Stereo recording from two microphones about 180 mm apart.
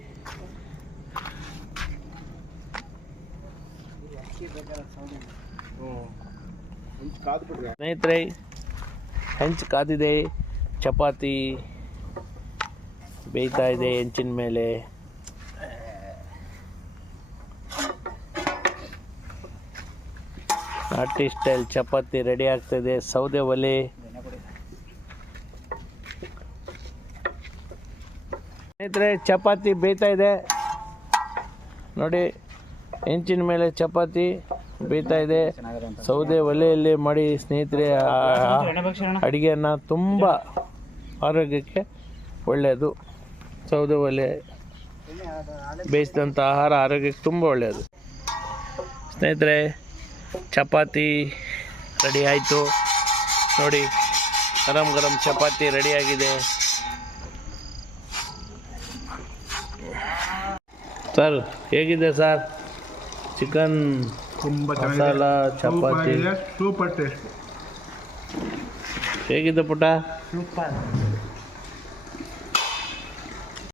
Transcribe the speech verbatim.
ಸ್ನೇಹಿತರೆ, ಹೆಂಚು ಕಾದಿದೆ, ಚಪಾತಿ ಬೇಯ್ತಾ ಇದೆ ಹೆಂಚಿನ ಮೇಲೆ. ನಾಟಿ ಸ್ಟೈಲ್ ಚಪಾತಿ ರೆಡಿ ಆಗ್ತಾಯಿದೆ. ಸೌದೆ ಒಲೆ. ಸ್ನೇಹಿತರೆ, ಚಪಾತಿ ಬೇಯ್ತಾ ಇದೆ ನೋಡಿ. ಹೆಂಚಿನ ಮೇಲೆ ಚಪಾತಿ ಬೇಯ್ತಾ ಇದೆ. ಸೌದೆ ಒಲೆಯಲ್ಲಿ ಮಾಡಿ ಸ್ನೇಹಿತರೆ ಅಡುಗೆಯನ್ನು ತುಂಬ ಆರೋಗ್ಯಕ್ಕೆ ಒಳ್ಳೆಯದು. ಸೌದೆ ಒಲೆ ಬೇಯಿಸಿದಂಥ ಆಹಾರ ಆರೋಗ್ಯಕ್ಕೆ ತುಂಬ ಒಳ್ಳೆಯದು. ಸ್ನೇಹಿತರೆ, ಚಪಾತಿ ರೆಡಿ ಆಯಿತು ನೋಡಿ. ಗರಂ ಗರಂ ಚಪಾತಿ ರೆಡಿಯಾಗಿದೆ ಸರ್. ಹೇಗಿದೆ sir? Chicken masala chapati super taste. ಹೇಗಿದೆ ಪುಟ? ಸೂಪರ್.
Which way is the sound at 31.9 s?
5° left (ahead or behind).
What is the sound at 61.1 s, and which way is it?
Speech, 5° right (ahead or behind).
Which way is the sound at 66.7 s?
5° left (ahead or behind).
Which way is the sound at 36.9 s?
10° left (ahead or behind).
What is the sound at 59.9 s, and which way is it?
Livestock, 10° left (ahead or behind).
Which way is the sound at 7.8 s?
5° left (ahead or behind).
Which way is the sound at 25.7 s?
65° right (ahead or behind).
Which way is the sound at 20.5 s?
5° right (ahead or behind).